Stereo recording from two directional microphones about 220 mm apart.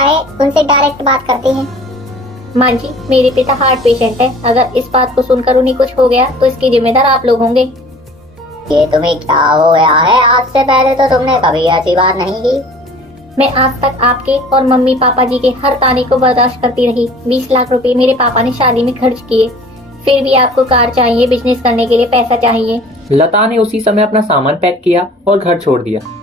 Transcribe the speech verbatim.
आए उनसे डायरेक्ट बात करते हैं। माँ जी, मेरे पिता हार्ट पेशेंट है, अगर इस बात को सुनकर उन्हें कुछ हो गया तो इसकी जिम्मेदार आप लोग होंगे। ये तुम्हें क्या हो गया है? आज से पहले तो तुमने कभी ऐसी बात नहीं की। मैं आज तक आपके और मम्मी पापा जी के हर ताने को बर्दाश्त करती रही। बीस लाख रुपए मेरे पापा ने शादी में खर्च किए, फिर भी आपको कार चाहिए, बिजनेस करने के लिए पैसा चाहिए। लता ने उसी समय अपना सामान पैक किया और घर छोड़ दिया।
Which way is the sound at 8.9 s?
20° right (ahead or behind).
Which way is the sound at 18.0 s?
25° right (ahead or behind).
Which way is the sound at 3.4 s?
30° right (ahead or behind).